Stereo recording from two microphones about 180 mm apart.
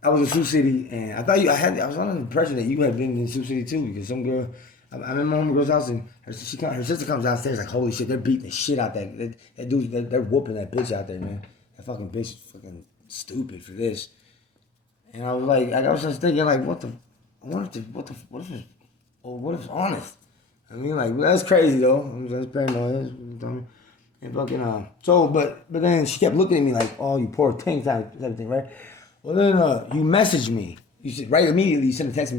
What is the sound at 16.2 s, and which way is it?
Speech, 35° left (ahead or behind).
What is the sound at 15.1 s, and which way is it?
Speech, 35° left (ahead or behind).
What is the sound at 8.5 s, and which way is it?
Speech, 35° left (ahead or behind).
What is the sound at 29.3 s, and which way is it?
Speech, 30° left (ahead or behind).